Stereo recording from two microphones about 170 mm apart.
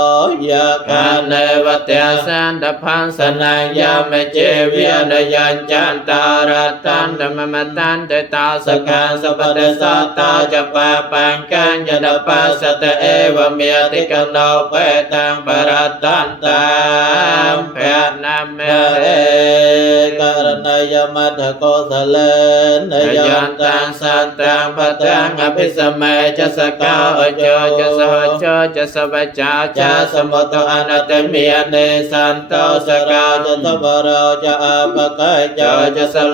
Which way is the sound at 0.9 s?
5° left (ahead or behind).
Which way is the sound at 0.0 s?
25° left (ahead or behind).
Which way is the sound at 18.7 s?
5° left (ahead or behind).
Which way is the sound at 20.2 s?
25° left (ahead or behind).